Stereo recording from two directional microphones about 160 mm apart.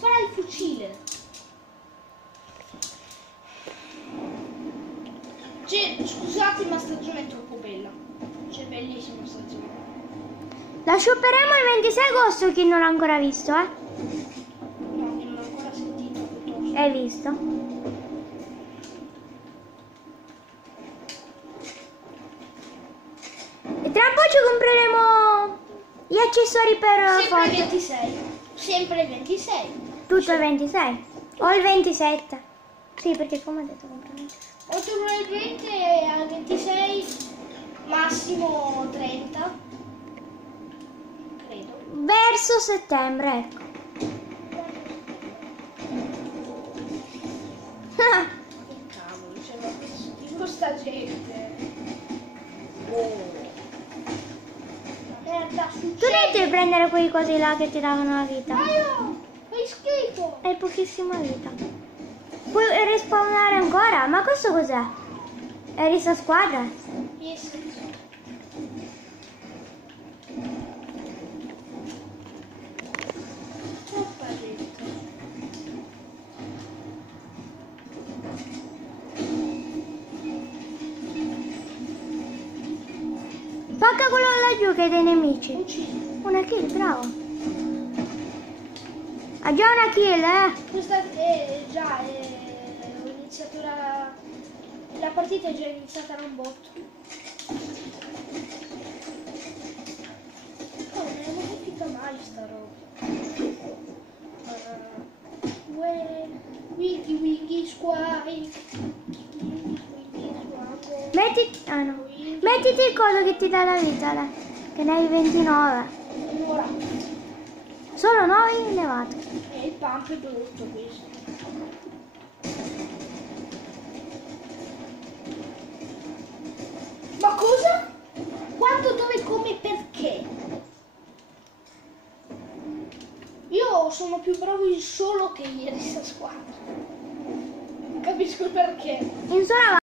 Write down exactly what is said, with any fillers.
Spara il fucile. Cioè, scusate, ma stagione è troppo bella. C'è bellissima stagione. La shopperemo il ventisei agosto, chi non l'ha ancora visto, eh? No, chi non l'ha ancora sentito, piuttosto. Hai visto? Tra un po' ci compreremo gli accessori per sempre il ventisei. Sempre il ventisei. Tutto sì. Il ventisei. O il ventisette. Sì, perché come ho detto comprare. Molto probabilmente al ventisei, massimo trenta. Credo. Verso settembre, ecco. Che cavolo, c'era questo tipo sta gente. Oh. Tu devi prendere quei cosi là che ti davano la vita. Ma io, fai schifo. Hai pochissima vita. Puoi respawnare ancora? Ma questo cos'è? È risa squadra? Yes. Troppa gente. Spacca quello laggiù che è dei nemici. Uccidi. Una kill, bravo. Ha già una kill, eh? Questa è già, è, ho iniziato la, la partita è già iniziata da un botto. Oh, non è modifica mai sta roba. Uh, uè, wiki wiki squai. Metti, ah no. Mettiti il coso che ti dà la vita, là, che ne hai ventinove. Ora. Solo noi levato. E il pump è brutto questo. Ma cosa? Quando, dove, come, perché? Io sono più bravo in solo che ieri sta squadra. Non capisco perché. In solo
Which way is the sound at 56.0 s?
5° left (ahead or behind).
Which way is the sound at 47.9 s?
20° left (ahead or behind).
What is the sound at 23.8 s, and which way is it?
A child's voice, 15° left (ahead or behind).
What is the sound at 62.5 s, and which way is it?
A woman's voice, 10° left (ahead or behind).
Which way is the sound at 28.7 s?
45° right (ahead or behind).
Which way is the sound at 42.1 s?
25° left (ahead or behind).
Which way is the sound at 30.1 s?
10° left (ahead or behind).